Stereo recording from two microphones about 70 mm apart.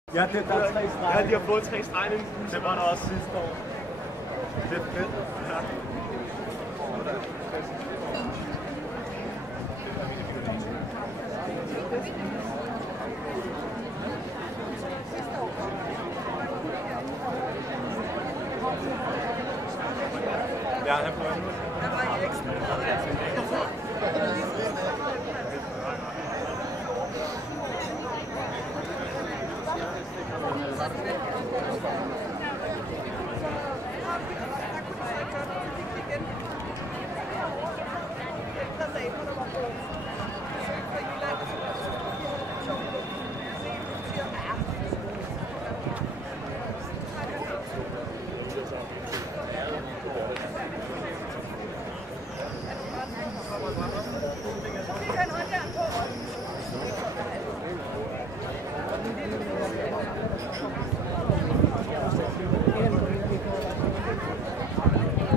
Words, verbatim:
Ja, det er tre streger. Ja, de har fået tre streger. Det var der også sidste år. Det er fedt. Ja. Ja, han prøver. Der var I ekstra.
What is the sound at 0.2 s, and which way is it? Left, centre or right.
Speech, left.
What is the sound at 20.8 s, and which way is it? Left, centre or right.
Speech, centre.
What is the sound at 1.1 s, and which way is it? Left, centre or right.
Speech, left.